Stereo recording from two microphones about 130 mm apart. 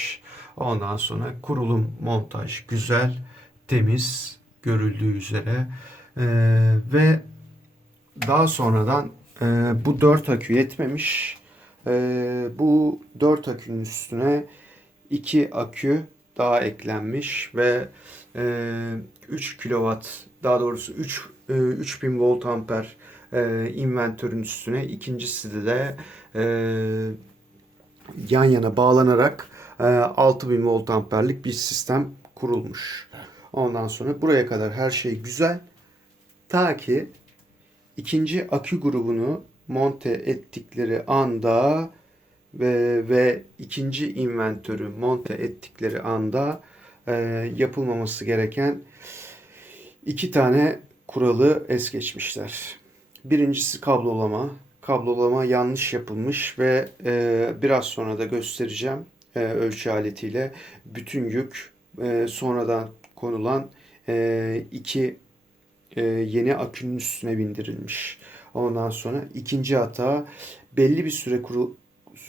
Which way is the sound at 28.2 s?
45° right (ahead or behind).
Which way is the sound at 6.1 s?
25° right (ahead or behind).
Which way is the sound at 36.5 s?
20° right (ahead or behind).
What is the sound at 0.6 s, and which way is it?
Speech, 10° right (ahead or behind).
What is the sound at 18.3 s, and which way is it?
Speech, 15° right (ahead or behind).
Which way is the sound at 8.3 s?
15° right (ahead or behind).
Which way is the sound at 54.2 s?
15° right (ahead or behind).